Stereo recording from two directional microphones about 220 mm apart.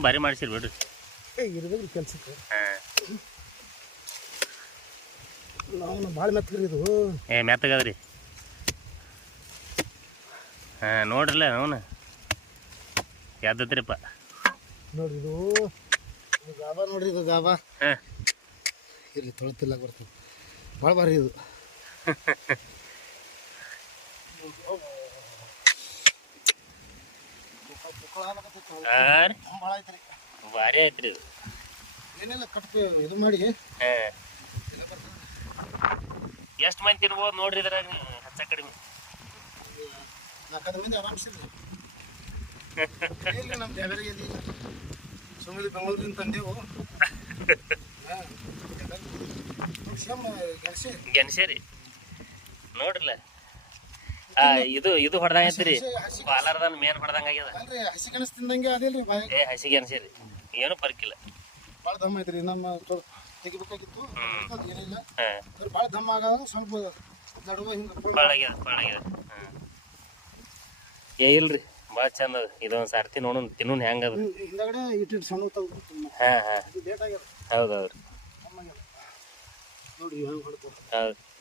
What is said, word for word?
ಬಾರಿ ಮಾಡಿಸಿರ್ ಬಿಡ್ರಿ ಇರ್ಬೇಕ್ರಿ ಕೆಲ್ಸಕ್ಕೆ ನಾವು ಭಾಳ ಮೆತ್ತಗ್ರಿ ಇದು ಏ ಮೆತ್ತಗದ್ರಿ ಹಾಂ ನೋಡ್ರಲ್ಲ ಅವನು ಯಾವ್ದತ್ರಿಪ್ಪ ನೋಡ್ರಿ ಇದು ಗಾಬಾ ನೋಡ್ರಿ ಇದು ಗಾಬಾ ಹಾಂ ಇರಲಿ ತೊಳತಿಲ್ಲ ಬರ್ತದೆ ಭಾಳ ಭಾರಿ ಇದು ಭಾರಿ ಐತ್ರಿ ಇದು ಏನೆಲ್ಲ ಕಟ್ ಇದು ಮಾಡಿ ಎಷ್ಟು ಮಂದಿ ತಿನ್ಬೋದು ನೋಡ್ರಿ ಇದ್ರಾಗ ಹೆಚ್ಚ ಕಡಿಮೆ ನಾಲ್ಕೈದು ಮಂದಿ ಆರಾಮಿಸಿಲ್ಲ ನಮ್ಮ ಜಾಗರಿಗೆ ಸುಮ್ಮನೆ ಬೆಂಗಳೂರಿಂದ ತಂದೆವು ಗೆಣಸೆ ರೀ ನೋಡ್ರಲ್ಲ ಇದು ಇದು ಹೊಡೆದಂಗ ಐತ್ರಿ ಪಾಲಾರ್ದನ್ ಮೇನ್ ಹೊಡೆದಂಗ ಆಗ್ಯದ ಹಸಿ ಗೆಣಸು ತಿಂದಂಗೆ ಅದೇಲ್ರಿ ಏ ಹಸಿ ಗೆಣಸೆ ರೀ ಏನು ಪರ್ಕಿಲ್ಲ ಭಾಳ ದಮ್ ಐತ್ರಿ ನಮ್ಮ ತೆಗಿಬೇಕಾಗಿತ್ತು ಏನಿಲ್ಲ ಭಾಳ ದಮ್ ಆಗೋದು ಸ್ವಲ್ಪ ನಡುವೆ ಹಿಂಗೆ ಭಾಳ ಆಗ್ಯದ ಭಾಳ ಆಗ್ಯದ ಏ ಇಲ್ರಿ ಭಾಳ ಚಂದ ಅದ ಇದೊಂದು ಸರ್ತಿ ನೋಡೋಣ ತಿನ್ನೋಣ ಹೆಂಗದ ಹಿಂದಗಡೆ ಇಟ್ಟು ಸಣ್ಣ ಹಾಂ ಹಾಂ ಹೌದು ಹೌದು ನೋಡ್ರಿ ಹೌದು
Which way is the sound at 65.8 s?
20° left (ahead or behind).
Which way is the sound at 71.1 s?
15° left (ahead or behind).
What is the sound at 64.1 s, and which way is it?
Speech, 10° left (ahead or behind).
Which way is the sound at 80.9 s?
10° left (ahead or behind).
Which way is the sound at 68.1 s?
10° left (ahead or behind).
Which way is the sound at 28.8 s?
25° left (ahead or behind).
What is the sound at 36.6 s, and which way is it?
Speech, 10° left (ahead or behind).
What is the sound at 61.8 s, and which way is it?
A man's voice, 35° left (ahead or behind).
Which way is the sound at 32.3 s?
45° left (ahead or behind).